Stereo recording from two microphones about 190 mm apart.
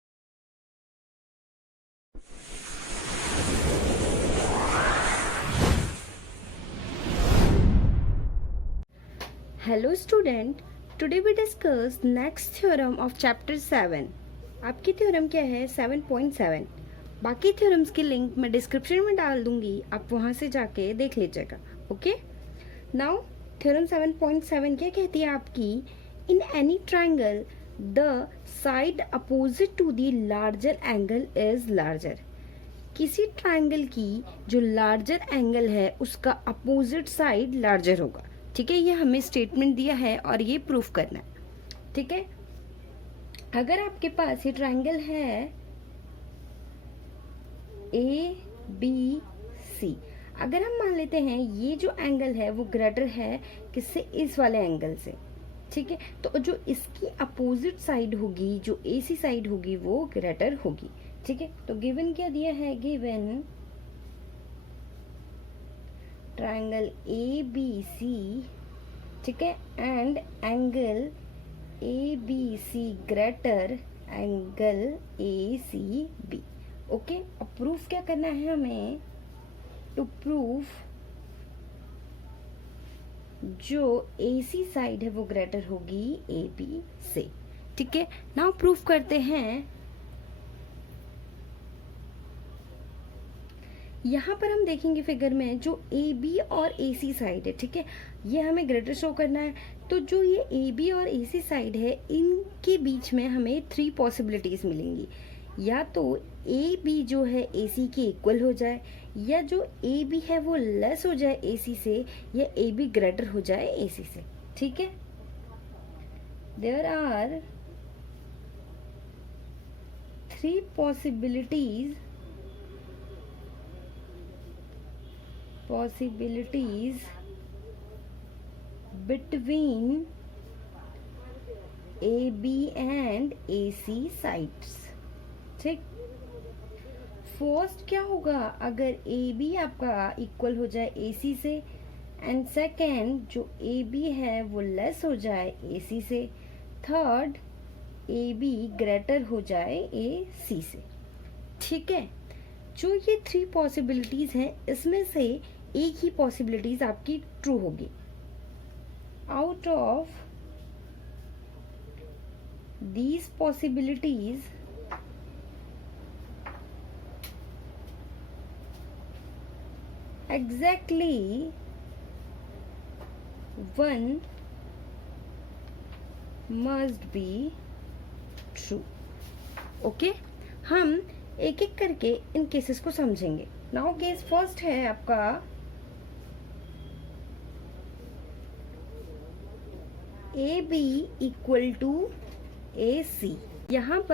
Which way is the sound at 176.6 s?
50° left (ahead or behind).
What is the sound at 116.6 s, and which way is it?
A woman's voice, 45° left (ahead or behind).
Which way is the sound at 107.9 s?
55° left (ahead or behind).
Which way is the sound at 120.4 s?
50° left (ahead or behind).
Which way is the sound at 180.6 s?
60° left (ahead or behind).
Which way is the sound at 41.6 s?
55° left (ahead or behind).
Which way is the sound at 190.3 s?
50° left (ahead or behind).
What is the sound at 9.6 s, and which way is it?
A woman's voice, 60° left (ahead or behind).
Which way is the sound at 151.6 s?
55° left (ahead or behind).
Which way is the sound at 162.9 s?
50° left (ahead or behind).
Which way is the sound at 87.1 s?
55° left (ahead or behind).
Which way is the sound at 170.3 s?
50° left (ahead or behind).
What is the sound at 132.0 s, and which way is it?
A woman's voice, 50° left (ahead or behind).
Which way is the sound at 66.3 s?
50° left (ahead or behind).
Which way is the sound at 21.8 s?
60° left (ahead or behind).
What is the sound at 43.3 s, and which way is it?
A woman's voice, 50° left (ahead or behind).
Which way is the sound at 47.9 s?
50° left (ahead or behind).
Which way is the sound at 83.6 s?
50° left (ahead or behind).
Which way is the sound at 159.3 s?
45° left (ahead or behind).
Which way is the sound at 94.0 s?
55° left (ahead or behind).